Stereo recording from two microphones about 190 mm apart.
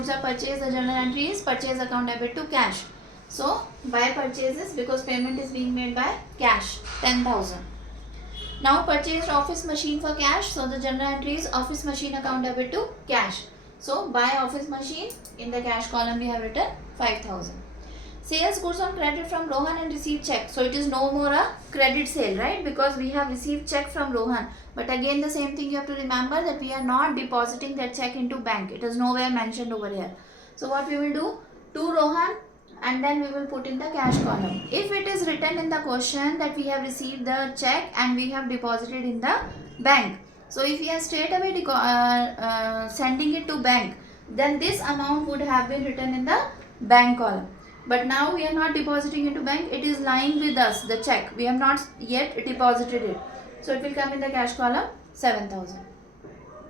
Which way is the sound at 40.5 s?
15° right (ahead or behind).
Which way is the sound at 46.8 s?
15° right (ahead or behind).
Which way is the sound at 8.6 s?
25° right (ahead or behind).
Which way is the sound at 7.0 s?
30° right (ahead or behind).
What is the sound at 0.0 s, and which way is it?
A woman's voice, 20° right (ahead or behind).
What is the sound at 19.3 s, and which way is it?
A woman's voice, 30° right (ahead or behind).